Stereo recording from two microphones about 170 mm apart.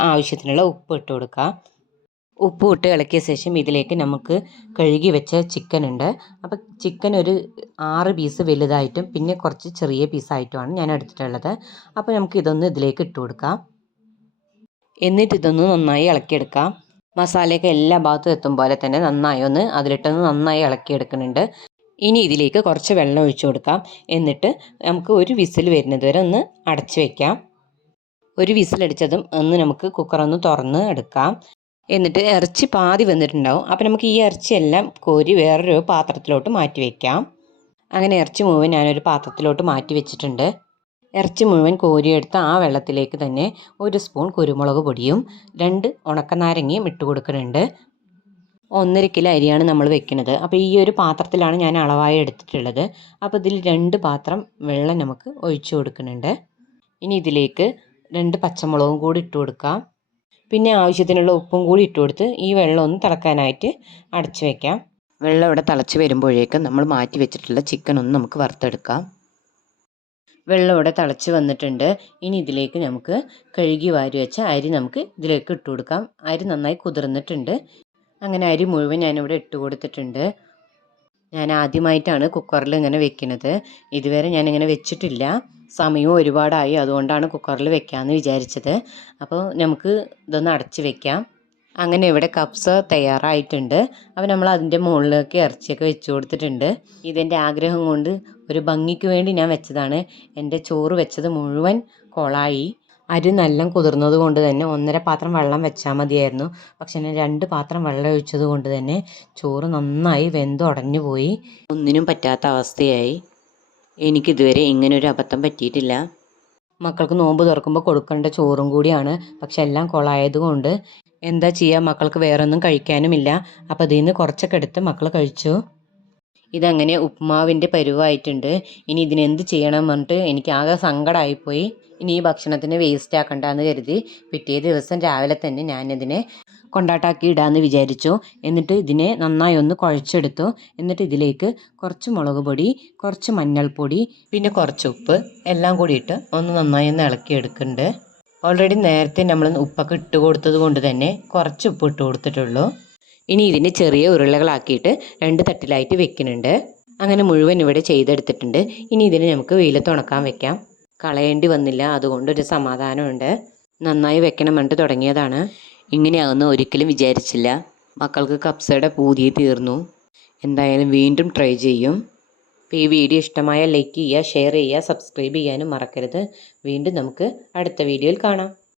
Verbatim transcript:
ആവശ്യത്തിനുള്ള ഉപ്പ് ഇട്ട് കൊടുക്കുക. ഉപ്പ് ഇട്ട് ഇളക്കിയ ശേഷം ഇതിലേക്ക് നമുക്ക് കഴുകി വെച്ച ചിക്കൻ ഉണ്ട്. അപ്പോൾ ചിക്കൻ ഒരു ആറ് പീസ് വലുതായിട്ടും പിന്നെ കുറച്ച് ചെറിയ പീസായിട്ടുമാണ് ഞാൻ എടുത്തിട്ടുള്ളത്. അപ്പോൾ നമുക്ക് ഇതൊന്ന് ഇതിലേക്ക് ഇട്ട് കൊടുക്കാം. എന്നിട്ട് ഇതൊന്ന് നന്നായി ഇളക്കിയെടുക്കാം. മസാലയൊക്കെ എല്ലാ ഭാഗത്തും എത്തും പോലെ തന്നെ നന്നായി ഒന്ന് അതിലിട്ടൊന്ന് നന്നായി ഇളക്കിയെടുക്കുന്നുണ്ട്. ഇനി ഇതിലേക്ക് കുറച്ച് വെള്ളം ഒഴിച്ചു കൊടുക്കാം. എന്നിട്ട് നമുക്ക് ഒരു വിസിൽ വരുന്നത് വരെ ഒന്ന് അടച്ചു വയ്ക്കാം. ഒരു വിസിലടിച്ചതും ഒന്ന് നമുക്ക് കുക്കറൊന്ന് തുറന്ന് എടുക്കാം. എന്നിട്ട് ഇറച്ചി പാതി വന്നിട്ടുണ്ടാവും. അപ്പോൾ നമുക്ക് ഈ ഇറച്ചിയെല്ലാം കോരി വേറൊരു പാത്രത്തിലോട്ട് മാറ്റി വയ്ക്കാം. അങ്ങനെ ഇറച്ചി മുഴുവൻ ഞാനൊരു പാത്രത്തിലോട്ട് മാറ്റി വെച്ചിട്ടുണ്ട്. ഇറച്ചി മുഴുവൻ കോരിയെടുത്ത ആ വെള്ളത്തിലേക്ക് തന്നെ ഒരു സ്പൂൺ കുരുമുളക് പൊടിയും രണ്ട് ഉണക്കനാരങ്ങയും ഇട്ട് കൊടുക്കുന്നുണ്ട്. ഒന്നര കിലോ അരിയാണ് നമ്മൾ വെക്കുന്നത്. അപ്പോൾ ഈ ഒരു പാത്രത്തിലാണ് ഞാൻ അളവായി എടുത്തിട്ടുള്ളത്. അപ്പോൾ ഇതിൽ രണ്ട് പാത്രം വെള്ളം നമുക്ക് ഒഴിച്ചു കൊടുക്കുന്നുണ്ട്. ഇനി ഇതിലേക്ക് രണ്ട് പച്ചമുളകും കൂടി ഇട്ട് കൊടുക്കാം. പിന്നെ ആവശ്യത്തിനുള്ള ഉപ്പും കൂടി ഇട്ട് കൊടുത്ത് ഈ വെള്ളം ഒന്ന് തിളക്കാനായിട്ട് അടച്ചു വയ്ക്കാം. വെള്ളം ഇവിടെ തിളച്ച് വരുമ്പോഴേക്കും നമ്മൾ മാറ്റി വെച്ചിട്ടുള്ള ചിക്കൻ ഒന്ന് നമുക്ക് വറുത്തെടുക്കാം. വെള്ളം ഇവിടെ തിളച്ച് വന്നിട്ടുണ്ട്. ഇനി ഇതിലേക്ക് നമുക്ക് കഴുകി വാരി വെച്ച അരി നമുക്ക് ഇതിലേക്ക് ഇട്ട് കൊടുക്കാം. അരി നന്നായി കുതിർന്നിട്ടുണ്ട്. അങ്ങനെ അരി മുഴുവൻ ഞാനിവിടെ ഇട്ട് കൊടുത്തിട്ടുണ്ട്. ഞാൻ ആദ്യമായിട്ടാണ് കുക്കറിൽ ഇങ്ങനെ വെക്കുന്നത്. ഇതുവരെ ഞാനിങ്ങനെ വെച്ചിട്ടില്ല. സമയവും ഒരുപാടായി, അതുകൊണ്ടാണ് കുക്കറിൽ വെക്കാമെന്ന് വിചാരിച്ചത്. അപ്പോൾ നമുക്ക് ഇതൊന്ന് അടച്ച് വെക്കാം. അങ്ങനെ ഇവിടെ കപ്സ തയ്യാറായിട്ടുണ്ട്. അപ്പോൾ നമ്മൾ അതിൻ്റെ മുകളിലേക്ക് ഇറച്ചിയൊക്കെ വെച്ച് കൊടുത്തിട്ടുണ്ട്. ഇതെൻ്റെ ആഗ്രഹം കൊണ്ട് ഒരു ഭംഗിക്ക് വേണ്ടി ഞാൻ വെച്ചതാണ്. എൻ്റെ ചോറ് വെച്ചത് മുഴുവൻ കൊളായി. അരി നല്ല കുതിർന്നത് കൊണ്ട് തന്നെ ഒന്നര പാത്രം വെള്ളം വെച്ചാൽ മതിയായിരുന്നു. പക്ഷെ ഞാൻ രണ്ട് പാത്രം വെള്ളം ഒഴിച്ചത് കൊണ്ട് തന്നെ ചോറ് നന്നായി വെന്തുടഞ്ഞു പോയി. ഒന്നിനും പറ്റാത്ത അവസ്ഥയായി. എനിക്കിതുവരെ ഇങ്ങനൊരു അബദ്ധം പറ്റിയിട്ടില്ല. മക്കൾക്ക് നോമ്പ് തുറക്കുമ്പോൾ കൊടുക്കേണ്ട ചോറും കൂടിയാണ്. പക്ഷെ എല്ലാം കൊളായതുകൊണ്ട് എന്താ ചെയ്യുക, മക്കൾക്ക് വേറെ ഒന്നും കഴിക്കാനുമില്ല. അപ്പോൾ അതിൽ നിന്ന് കുറച്ചൊക്കെ എടുത്ത് മക്കൾ കഴിച്ചു. ഇതങ്ങനെ ഉപ്പുമാവിൻ്റെ പരുവായിട്ടുണ്ട്. ഇനി ഇതിനെന്ത് ചെയ്യണം പറഞ്ഞിട്ട് എനിക്ക് ആകെ സങ്കടമായിപ്പോയി. ഇനി ഈ ഭക്ഷണത്തിന് വേസ്റ്റ് ആക്കണ്ടെന്ന് കരുതി പിറ്റേ ദിവസം രാവിലെ തന്നെ ഞാനിതിനെ കൊണ്ടാട്ടാക്കി ഇടാമെന്ന് വിചാരിച്ചു. എന്നിട്ട് ഇതിനെ നന്നായി ഒന്ന് കുഴച്ചെടുത്തു. എന്നിട്ട് ഇതിലേക്ക് കുറച്ച് മുളക് പൊടി, കുറച്ച് മഞ്ഞൾപ്പൊടി, പിന്നെ കുറച്ച് ഉപ്പ് എല്ലാം കൂടിയിട്ട് ഒന്ന് നന്നായി ഒന്ന് ഇളക്കിയെടുക്കുന്നുണ്ട്. ഓൾറെഡി നേരത്തെ നമ്മൾ ഉപ്പൊക്കെ ഇട്ട് കൊടുത്തത് കൊണ്ട് തന്നെ കുറച്ച് ഉപ്പ് ഇട്ട് കൊടുത്തിട്ടുള്ളൂ. ഇനി ഇതിന് ചെറിയ ഉരുളകളാക്കിയിട്ട് രണ്ട് തട്ടിലായിട്ട് വെക്കുന്നുണ്ട്. അങ്ങനെ മുഴുവൻ ഇവിടെ ചെയ്തെടുത്തിട്ടുണ്ട്. ഇനി ഇതിനെ നമുക്ക് വെയിലത്ത് ഉണക്കാൻ വെക്കാം. കളയേണ്ടി വന്നില്ല, അതുകൊണ്ടൊരു സമാധാനമുണ്ട്. നന്നായി വെക്കണം പറഞ്ഞിട്ട് തുടങ്ങിയതാണ്. ഇങ്ങനെയാവുന്ന ഒരിക്കലും വിചാരിച്ചില്ല. മക്കൾക്ക് കപ്സയുടെ പൂതി തീർന്നു. എന്തായാലും വീണ്ടും ട്രൈ ചെയ്യും. അപ്പോൾ ഈ വീഡിയോ ഇഷ്ടമായ ലൈക്ക് ചെയ്യുക, ഷെയർ ചെയ്യുക, സബ്സ്ക്രൈബ് ചെയ്യാനും മറക്കരുത്. വീണ്ടും നമുക്ക് അടുത്ത വീഡിയോയിൽ കാണാം.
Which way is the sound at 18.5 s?
Centre (ahead or behind).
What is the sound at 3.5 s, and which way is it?
A woman's voice, 40° left (ahead or behind).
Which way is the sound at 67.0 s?
55° left (ahead or behind).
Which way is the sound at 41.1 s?
50° left (ahead or behind).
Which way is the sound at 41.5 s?
35° left (ahead or behind).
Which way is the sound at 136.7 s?
45° left (ahead or behind).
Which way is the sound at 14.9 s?
60° left (ahead or behind).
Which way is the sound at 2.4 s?
75° left (ahead or behind).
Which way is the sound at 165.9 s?
65° left (ahead or behind).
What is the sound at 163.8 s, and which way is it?
Speech, 60° left (ahead or behind).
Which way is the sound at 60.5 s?
45° left (ahead or behind).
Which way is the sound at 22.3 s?
55° left (ahead or behind).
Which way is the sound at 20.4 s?
30° left (ahead or behind).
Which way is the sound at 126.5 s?
50° left (ahead or behind).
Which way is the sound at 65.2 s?
60° left (ahead or behind).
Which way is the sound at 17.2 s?
60° left (ahead or behind).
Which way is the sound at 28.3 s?
60° left (ahead or behind).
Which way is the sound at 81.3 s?
50° left (ahead or behind).